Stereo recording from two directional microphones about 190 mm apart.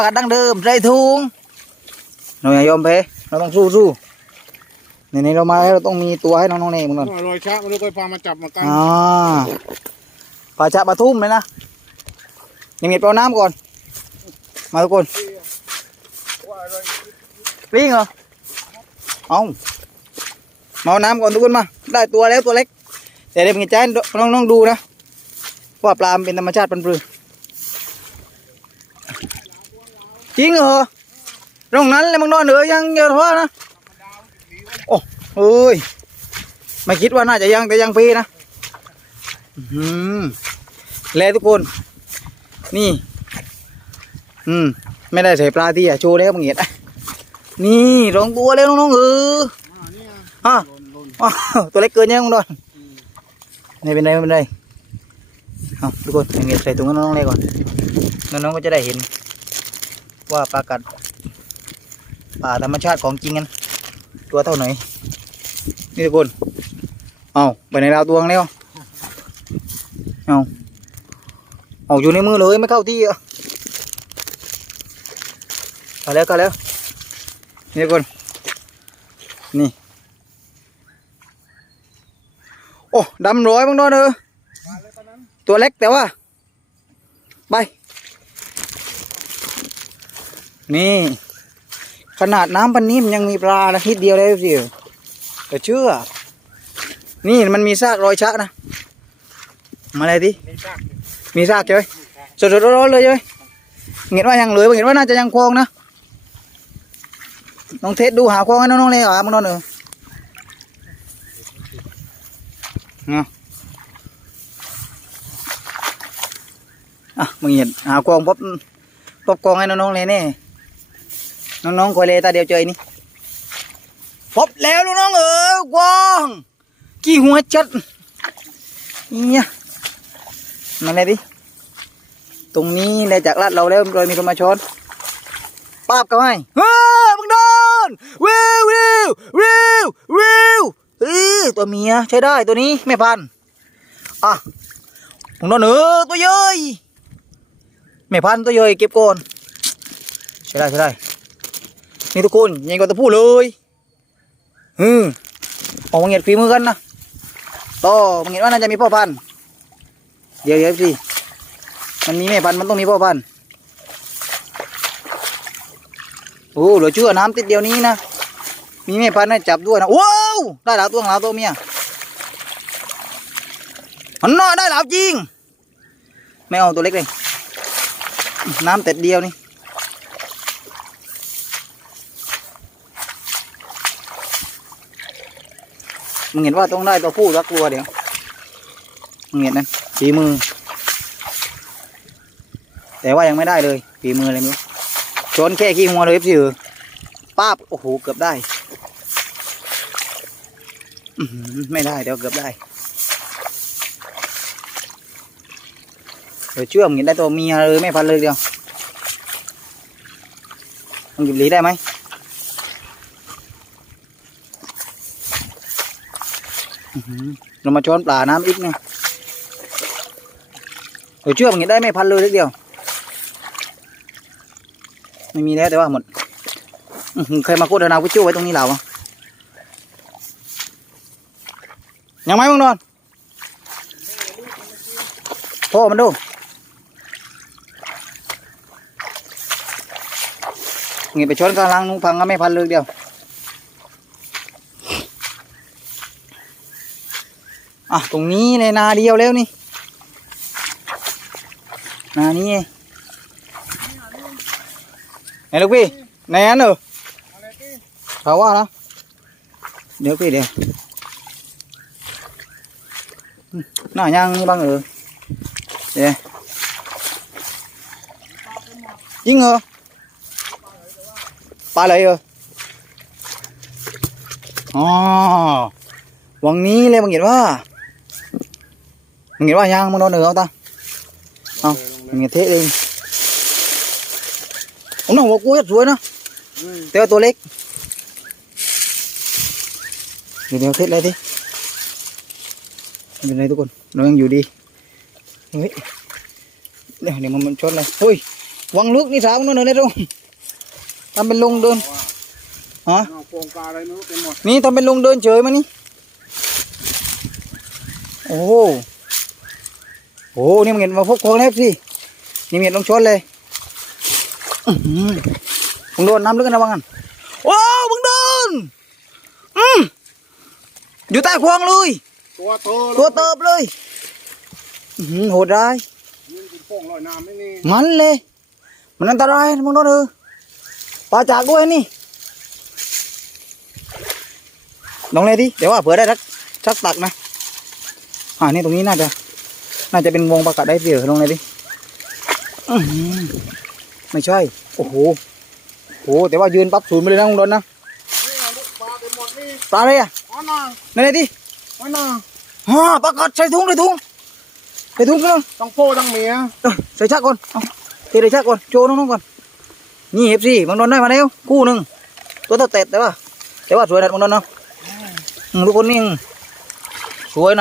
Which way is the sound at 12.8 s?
10° right (ahead or behind).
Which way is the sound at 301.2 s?
25° right (ahead or behind).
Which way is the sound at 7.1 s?
45° left (ahead or behind).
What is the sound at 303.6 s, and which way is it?
Speech, 10° left (ahead or behind).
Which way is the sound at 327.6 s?
25° right (ahead or behind).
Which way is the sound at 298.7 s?
45° right (ahead or behind).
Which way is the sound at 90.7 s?
10° right (ahead or behind).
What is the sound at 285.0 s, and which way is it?
Speech, 35° right (ahead or behind).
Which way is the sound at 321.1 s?
Centre (ahead or behind).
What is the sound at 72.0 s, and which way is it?
Speech, 10° right (ahead or behind).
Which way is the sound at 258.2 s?
25° right (ahead or behind).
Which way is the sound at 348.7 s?
10° left (ahead or behind).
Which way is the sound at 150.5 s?
15° right (ahead or behind).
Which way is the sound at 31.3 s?
Centre (ahead or behind).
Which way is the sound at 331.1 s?
20° left (ahead or behind).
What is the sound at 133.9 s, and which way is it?
Slosh, 5° left (ahead or behind).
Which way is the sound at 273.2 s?
5° left (ahead or behind).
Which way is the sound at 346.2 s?
15° right (ahead or behind).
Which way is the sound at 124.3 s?
10° left (ahead or behind).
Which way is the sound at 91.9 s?
Centre (ahead or behind).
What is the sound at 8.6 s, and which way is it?
Speech, 15° right (ahead or behind).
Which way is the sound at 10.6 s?
15° left (ahead or behind).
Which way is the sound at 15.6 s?
Centre (ahead or behind).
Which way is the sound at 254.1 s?
15° right (ahead or behind).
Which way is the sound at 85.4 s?
5° left (ahead or behind).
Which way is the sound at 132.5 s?
20° left (ahead or behind).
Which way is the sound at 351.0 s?
10° right (ahead or behind).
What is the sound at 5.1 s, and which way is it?
Speech, 15° right (ahead or behind).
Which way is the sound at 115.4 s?
Centre (ahead or behind).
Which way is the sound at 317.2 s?
Centre (ahead or behind).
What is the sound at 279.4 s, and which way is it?
Speech, 5° left (ahead or behind).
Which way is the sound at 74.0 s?
30° right (ahead or behind).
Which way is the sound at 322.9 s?
20° right (ahead or behind).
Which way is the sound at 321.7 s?
5° right (ahead or behind).